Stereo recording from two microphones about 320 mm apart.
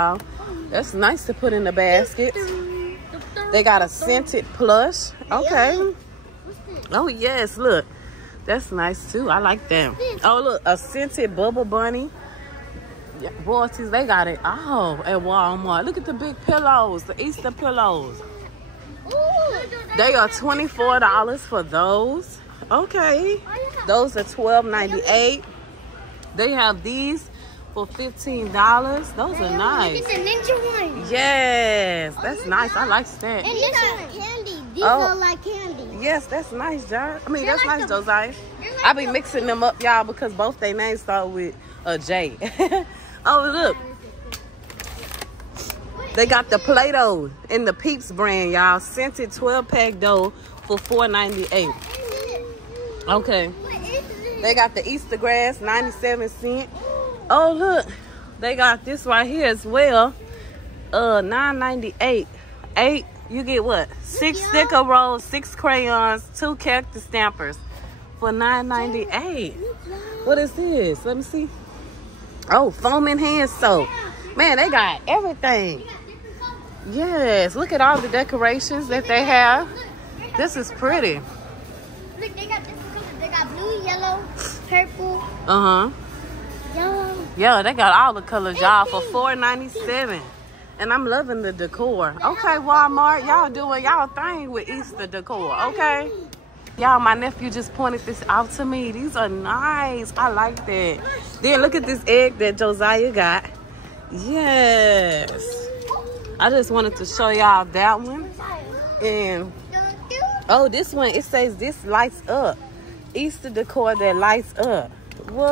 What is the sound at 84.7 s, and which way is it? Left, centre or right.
A child's voice, right.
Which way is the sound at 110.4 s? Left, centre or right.
Centre.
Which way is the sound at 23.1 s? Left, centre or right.
Right.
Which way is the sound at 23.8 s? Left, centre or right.
Centre.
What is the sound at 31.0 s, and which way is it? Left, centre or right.
Speech, centre.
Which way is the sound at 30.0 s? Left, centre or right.
Right.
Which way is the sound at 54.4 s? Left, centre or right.
Centre.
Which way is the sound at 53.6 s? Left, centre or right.
Left.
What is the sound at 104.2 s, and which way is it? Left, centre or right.
Speech, centre.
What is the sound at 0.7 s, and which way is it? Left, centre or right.
Speech, centre.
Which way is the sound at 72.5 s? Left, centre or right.
Centre.